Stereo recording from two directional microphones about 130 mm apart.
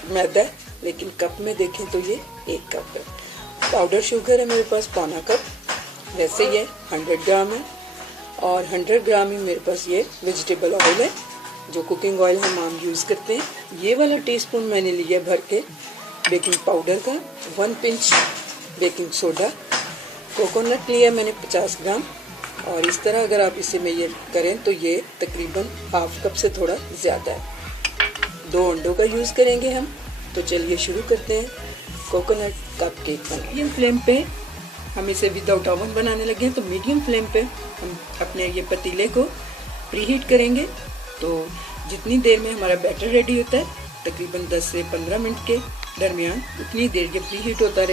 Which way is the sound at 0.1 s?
40° right (ahead or behind).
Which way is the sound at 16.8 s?
50° right (ahead or behind).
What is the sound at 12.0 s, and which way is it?
Speech, 40° right (ahead or behind).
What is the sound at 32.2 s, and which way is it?
Speech, 35° right (ahead or behind).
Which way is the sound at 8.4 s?
45° right (ahead or behind).